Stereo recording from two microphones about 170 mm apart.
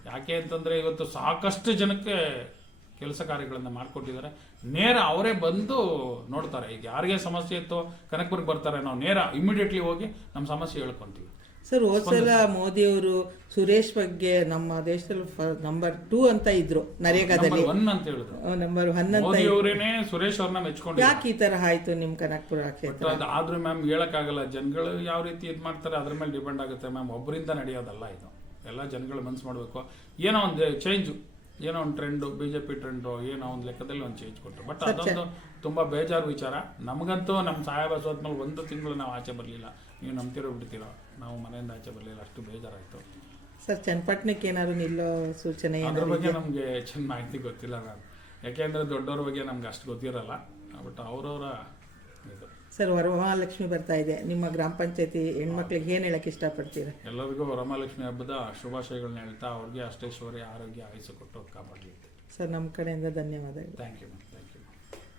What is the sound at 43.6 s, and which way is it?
Speech, 50° right (ahead or behind).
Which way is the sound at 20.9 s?
50° right (ahead or behind).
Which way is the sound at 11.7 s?
50° right (ahead or behind).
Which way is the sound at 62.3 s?
45° right (ahead or behind).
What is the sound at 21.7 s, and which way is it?
Speech, 50° right (ahead or behind).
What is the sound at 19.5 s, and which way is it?
A man's voice, 5° left (ahead or behind).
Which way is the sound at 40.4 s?
5° left (ahead or behind).